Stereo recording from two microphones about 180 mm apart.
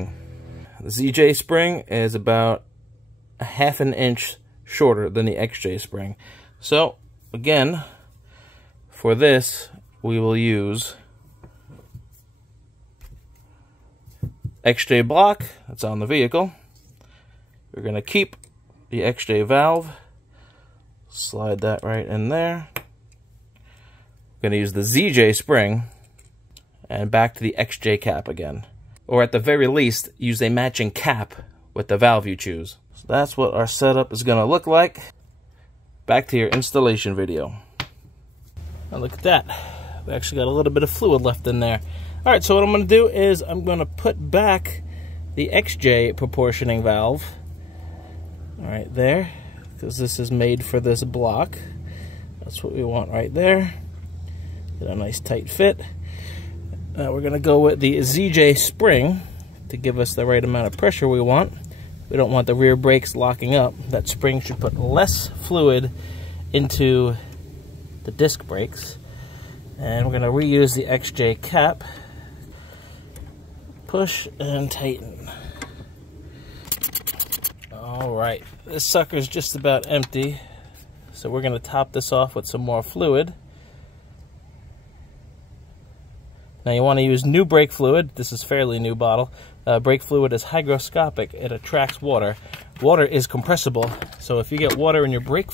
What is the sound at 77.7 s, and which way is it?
Speech, 35° left (ahead or behind).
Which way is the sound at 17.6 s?
5° right (ahead or behind).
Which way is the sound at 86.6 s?
30° left (ahead or behind).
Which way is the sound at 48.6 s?
40° left (ahead or behind).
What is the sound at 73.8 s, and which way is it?
Speech, 30° left (ahead or behind).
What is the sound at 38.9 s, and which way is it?
Speech, 35° left (ahead or behind).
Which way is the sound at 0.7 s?
15° right (ahead or behind).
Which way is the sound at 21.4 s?
15° right (ahead or behind).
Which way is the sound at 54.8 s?
40° left (ahead or behind).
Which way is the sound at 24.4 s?
10° right (ahead or behind).